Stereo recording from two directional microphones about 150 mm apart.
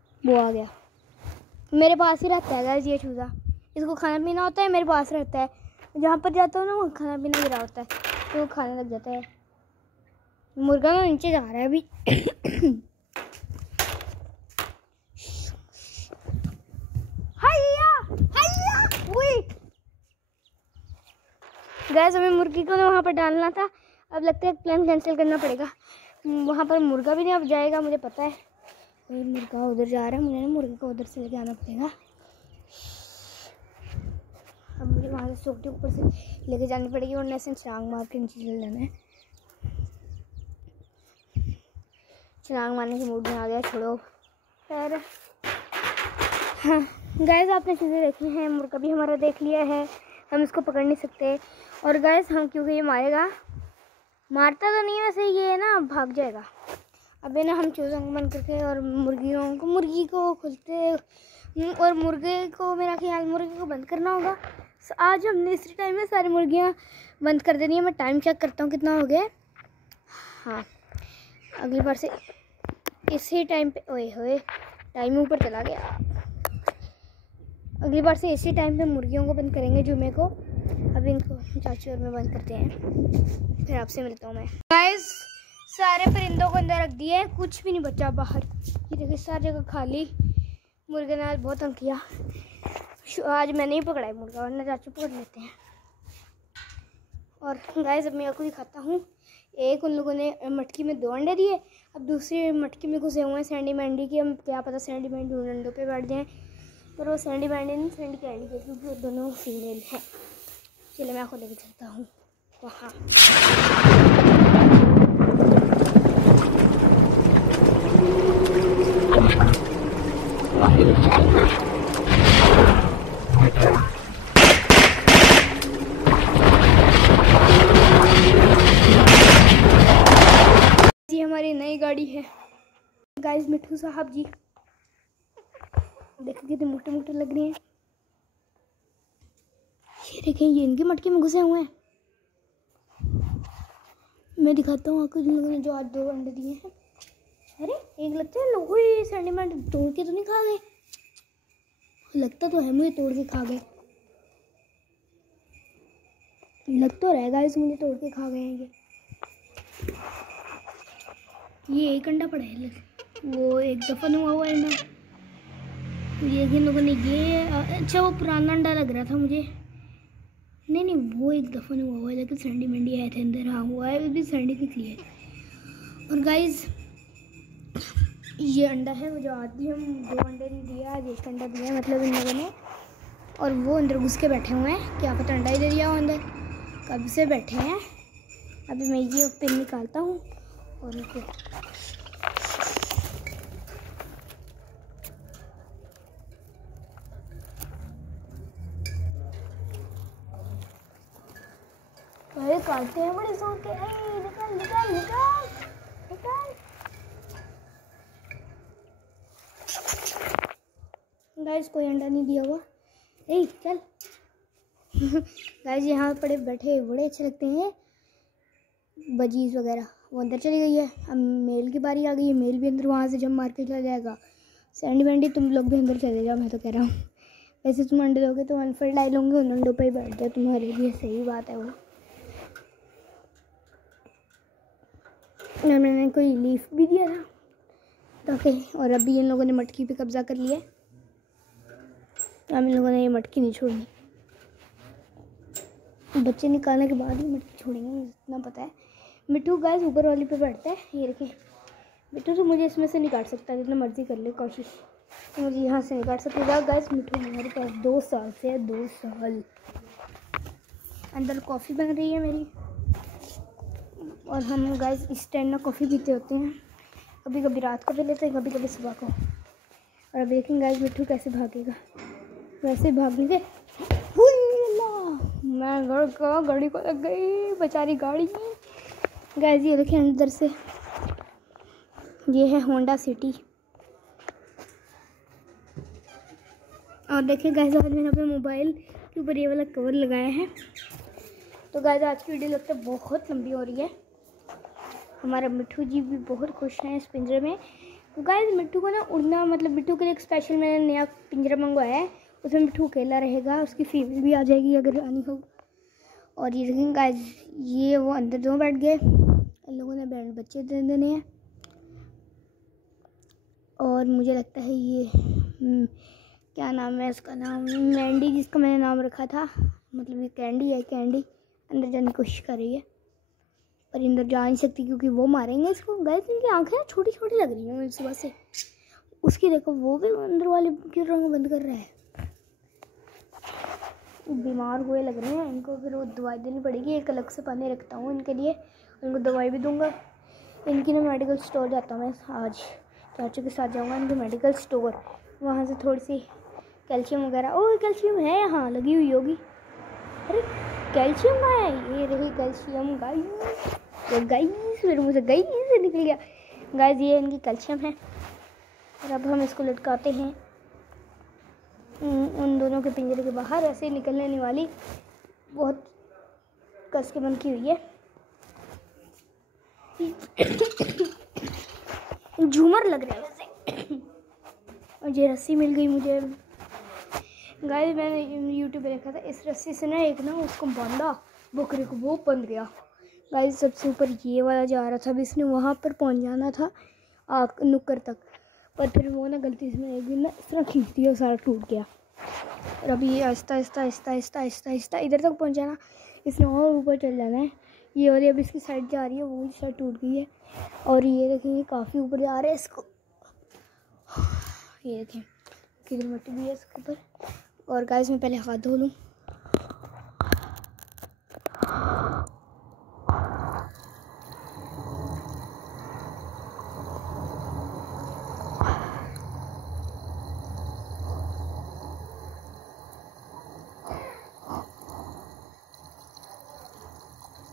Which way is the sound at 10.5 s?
35° left (ahead or behind).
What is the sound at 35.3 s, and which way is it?
A woman's voice, 40° left (ahead or behind).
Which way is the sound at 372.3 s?
15° left (ahead or behind).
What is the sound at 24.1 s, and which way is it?
A child's voice, 10° right (ahead or behind).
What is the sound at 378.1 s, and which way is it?
Speech, 25° right (ahead or behind).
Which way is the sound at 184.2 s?
20° right (ahead or behind).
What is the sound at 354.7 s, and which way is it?
A woman's voice, 85° left.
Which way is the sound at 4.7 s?
5° left (ahead or behind).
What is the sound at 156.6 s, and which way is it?
A woman's voice, 55° left (ahead or behind).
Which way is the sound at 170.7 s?
30° right (ahead or behind).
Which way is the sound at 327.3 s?
5° right (ahead or behind).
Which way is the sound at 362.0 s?
25° left (ahead or behind).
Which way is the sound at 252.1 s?
90° left.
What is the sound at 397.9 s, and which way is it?
A woman's voice, 65° left (ahead or behind).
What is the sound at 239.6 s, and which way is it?
A woman's voice, 5° right (ahead or behind).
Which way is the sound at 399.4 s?
35° left (ahead or behind).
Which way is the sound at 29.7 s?
60° left (ahead or behind).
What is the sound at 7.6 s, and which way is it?
Speech, 15° right (ahead or behind).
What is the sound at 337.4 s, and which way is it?
A woman's voice, 10° left (ahead or behind).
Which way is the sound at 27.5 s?
45° left (ahead or behind).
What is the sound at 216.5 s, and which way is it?
A woman's voice, 25° left (ahead or behind).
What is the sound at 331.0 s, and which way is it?
Speech, 55° left (ahead or behind).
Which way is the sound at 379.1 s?
15° right (ahead or behind).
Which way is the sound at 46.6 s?
75° left (ahead or behind).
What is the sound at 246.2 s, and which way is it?
Speech, 60° left (ahead or behind).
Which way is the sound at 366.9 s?
35° left (ahead or behind).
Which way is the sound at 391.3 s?
45° left (ahead or behind).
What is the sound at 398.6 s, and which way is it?
A woman's voice, 10° left (ahead or behind).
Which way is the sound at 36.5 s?
15° left (ahead or behind).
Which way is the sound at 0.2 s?
50° left (ahead or behind).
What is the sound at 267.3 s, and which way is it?
Speech, 35° left (ahead or behind).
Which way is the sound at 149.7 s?
45° left (ahead or behind).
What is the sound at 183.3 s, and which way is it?
Speech, 10° left (ahead or behind).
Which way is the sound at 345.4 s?
45° left (ahead or behind).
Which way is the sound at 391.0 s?
60° left (ahead or behind).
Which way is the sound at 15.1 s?
35° left (ahead or behind).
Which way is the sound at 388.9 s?
70° left (ahead or behind).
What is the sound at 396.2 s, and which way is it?
A woman's voice, 45° left (ahead or behind).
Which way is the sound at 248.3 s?
20° left (ahead or behind).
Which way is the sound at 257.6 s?
60° left (ahead or behind).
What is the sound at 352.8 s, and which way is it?
A woman's voice, 40° left (ahead or behind).